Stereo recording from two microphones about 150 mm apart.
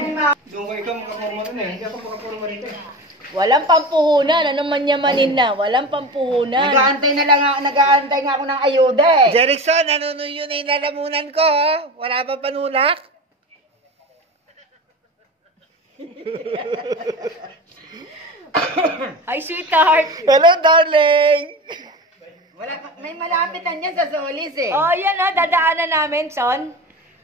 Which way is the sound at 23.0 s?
10° left (ahead or behind).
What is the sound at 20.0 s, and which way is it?
Speech, 25° right (ahead or behind).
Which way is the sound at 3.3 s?
25° right (ahead or behind).